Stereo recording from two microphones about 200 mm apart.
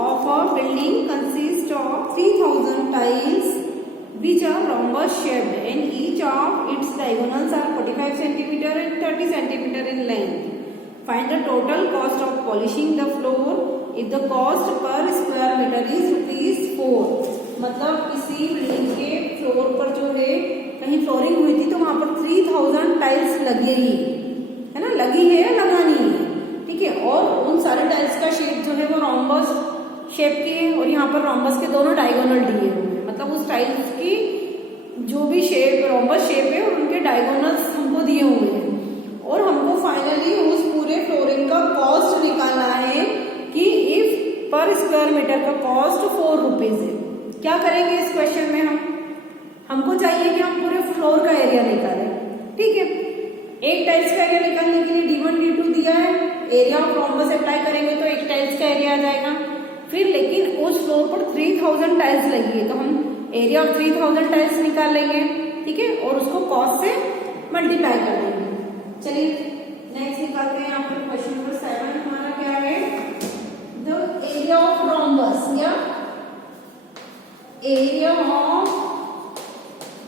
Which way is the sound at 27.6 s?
20° right (ahead or behind).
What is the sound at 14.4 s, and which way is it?
A woman's voice, 10° right (ahead or behind).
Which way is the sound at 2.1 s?
15° right (ahead or behind).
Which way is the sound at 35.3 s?
5° right (ahead or behind).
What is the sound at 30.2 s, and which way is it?
A woman's voice, 10° right (ahead or behind).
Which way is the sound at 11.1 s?
10° right (ahead or behind).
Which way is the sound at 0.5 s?
5° right (ahead or behind).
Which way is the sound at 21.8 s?
10° right (ahead or behind).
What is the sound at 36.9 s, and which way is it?
A woman's voice, 10° right (ahead or behind).